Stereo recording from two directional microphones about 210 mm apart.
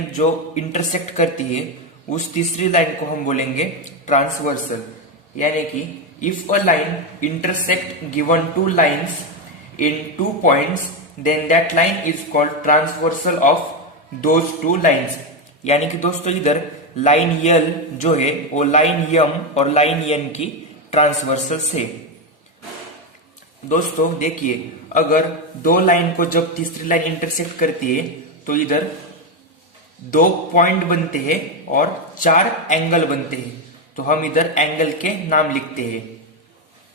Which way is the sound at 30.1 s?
40° left (ahead or behind).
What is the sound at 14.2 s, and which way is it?
Speech, 40° left (ahead or behind).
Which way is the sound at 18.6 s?
35° left (ahead or behind).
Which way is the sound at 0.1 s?
35° left (ahead or behind).